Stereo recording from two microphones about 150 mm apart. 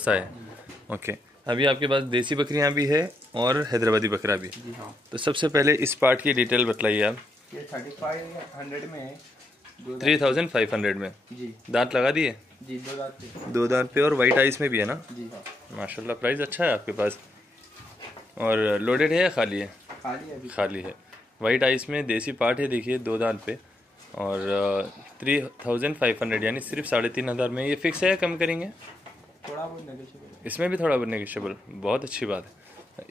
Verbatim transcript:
ऐसा है। ओके, अभी आपके पास देसी बकरियां भी है और हैदराबादी बकरा भी। जी हाँ। तो सबसे पहले इस पार्ट की डिटेल बतलाइए आप। ये थर्टी फाइव हंड्रेड में है, थ्री थाउजेंड फाइव हंड्रेड में। जी। दांत लगा दिए? जी, दो दांत पे। दो दांत पे और वाइट आइस में भी है ना? जी हाँ। माशाल्लाह, प्राइस अच्छा है आपके पास। और लोडेड है या खाली है? खाली है। खाली है। वाइट आइस में देसी पार्ट है, देखिए दो दांत पे। और थ्री थाउजेंड फाइव हंड्रेड यानी सिर्फ साढ़े तीन हज़ार में। ये फिक्स है या कम करेंगे? थोड़ा बहुत नेगोशिएबल। इसमें भी थोड़ा बहुत नेगोशिएबल, बहुत अच्छी बात है।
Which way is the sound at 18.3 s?
10° right (ahead or behind).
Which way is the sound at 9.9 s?
Centre (ahead or behind).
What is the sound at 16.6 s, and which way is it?
Speech, 10° right (ahead or behind).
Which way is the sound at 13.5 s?
20° right (ahead or behind).